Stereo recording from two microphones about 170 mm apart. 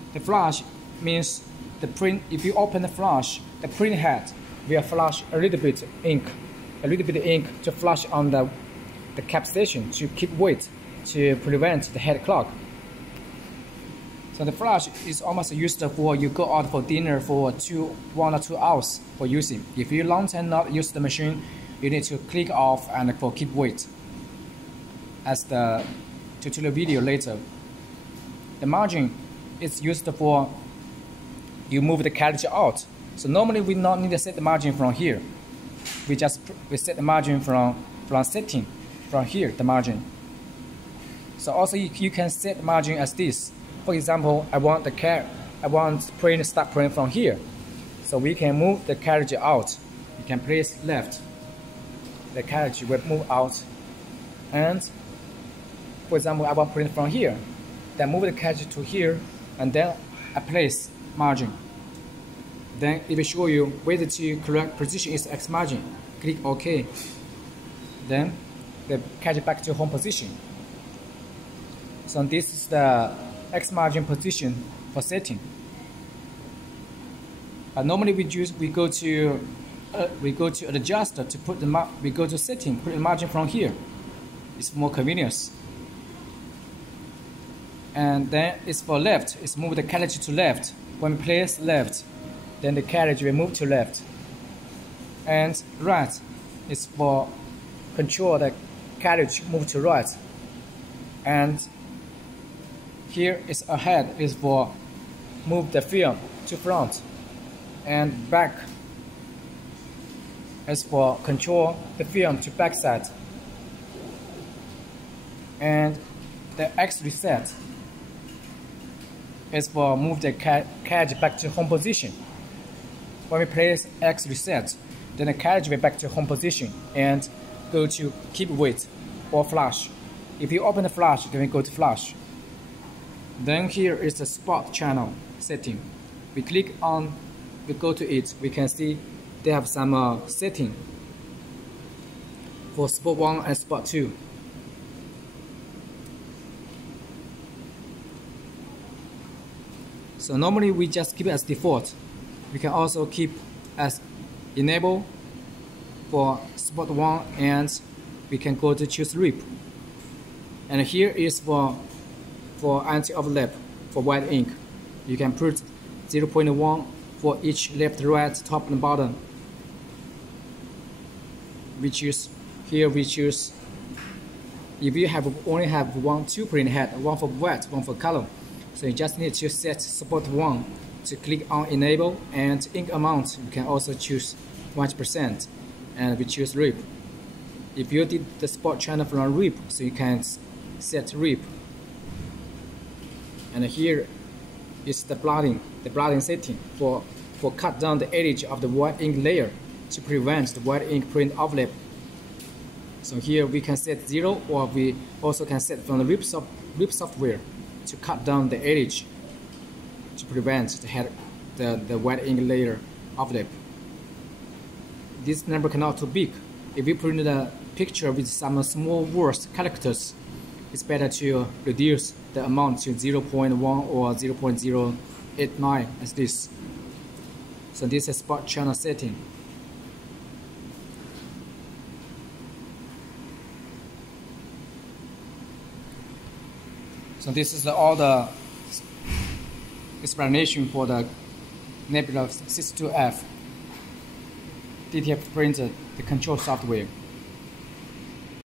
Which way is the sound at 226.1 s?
Centre (ahead or behind).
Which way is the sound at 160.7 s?
Centre (ahead or behind).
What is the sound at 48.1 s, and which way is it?
Speech, 10° left (ahead or behind).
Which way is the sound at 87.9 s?
Centre (ahead or behind).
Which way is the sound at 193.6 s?
5° right (ahead or behind).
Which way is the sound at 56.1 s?
10° left (ahead or behind).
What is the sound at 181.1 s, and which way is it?
Speech, 5° right (ahead or behind).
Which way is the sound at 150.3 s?
5° right (ahead or behind).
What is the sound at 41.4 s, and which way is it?
Speech, centre (ahead or behind).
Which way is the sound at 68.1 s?
Centre (ahead or behind).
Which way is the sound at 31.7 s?
5° left (ahead or behind).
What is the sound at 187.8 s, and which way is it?
Speech, 5° right (ahead or behind).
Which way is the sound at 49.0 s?
Centre (ahead or behind).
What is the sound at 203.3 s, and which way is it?
Speech, centre (ahead or behind).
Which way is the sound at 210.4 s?
Centre (ahead or behind).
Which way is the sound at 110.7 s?
Centre (ahead or behind).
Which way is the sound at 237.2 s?
5° right (ahead or behind).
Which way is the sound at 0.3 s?
Centre (ahead or behind).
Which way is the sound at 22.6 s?
5° right (ahead or behind).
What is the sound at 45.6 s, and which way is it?
Speech, 5° left (ahead or behind).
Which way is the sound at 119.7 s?
Centre (ahead or behind).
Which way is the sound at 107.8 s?
20° left (ahead or behind).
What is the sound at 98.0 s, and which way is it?
Speech, 10° left (ahead or behind).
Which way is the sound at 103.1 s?
Centre (ahead or behind).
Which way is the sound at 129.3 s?
10° left (ahead or behind).